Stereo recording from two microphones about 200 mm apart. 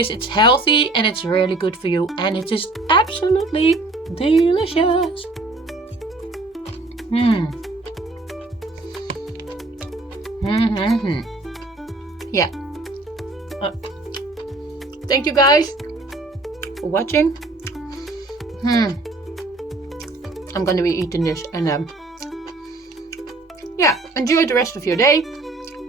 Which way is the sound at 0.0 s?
25° left (ahead or behind).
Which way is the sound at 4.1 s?
25° left (ahead or behind).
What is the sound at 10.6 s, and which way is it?
Speech, 25° left (ahead or behind).